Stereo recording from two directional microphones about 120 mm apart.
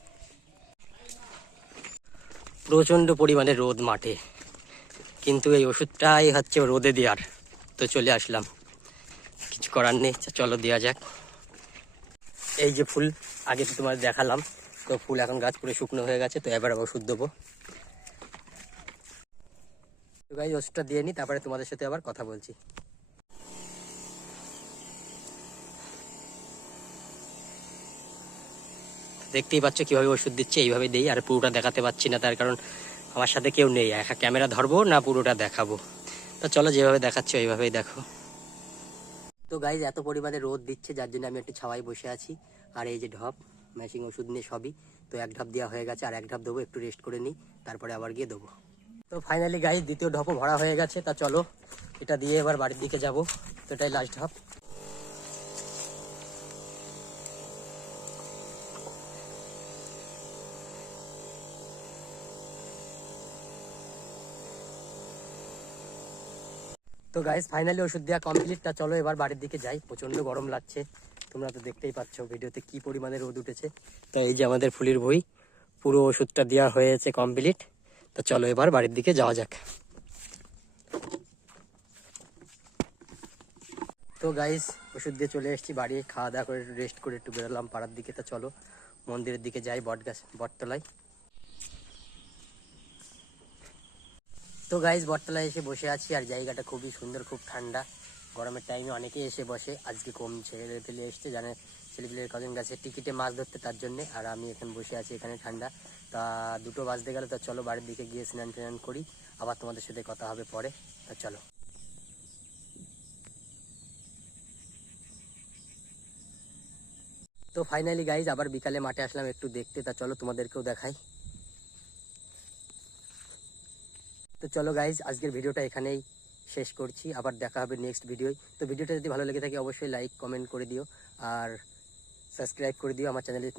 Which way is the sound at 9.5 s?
10° left (ahead or behind).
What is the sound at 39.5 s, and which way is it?
Speech, 20° left (ahead or behind).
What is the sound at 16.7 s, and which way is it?
Speech, 30° left (ahead or behind).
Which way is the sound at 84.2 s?
10° left (ahead or behind).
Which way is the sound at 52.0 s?
35° left (ahead or behind).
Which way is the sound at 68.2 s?
30° left (ahead or behind).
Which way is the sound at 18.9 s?
45° right (ahead or behind).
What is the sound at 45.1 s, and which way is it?
Speech, 15° left (ahead or behind).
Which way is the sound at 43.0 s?
25° right (ahead or behind).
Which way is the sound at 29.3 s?
Centre (ahead or behind).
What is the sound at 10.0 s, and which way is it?
Speech, 20° left (ahead or behind).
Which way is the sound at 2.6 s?
15° left (ahead or behind).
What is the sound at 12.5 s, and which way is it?
Speech, 20° left (ahead or behind).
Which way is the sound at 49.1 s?
25° left (ahead or behind).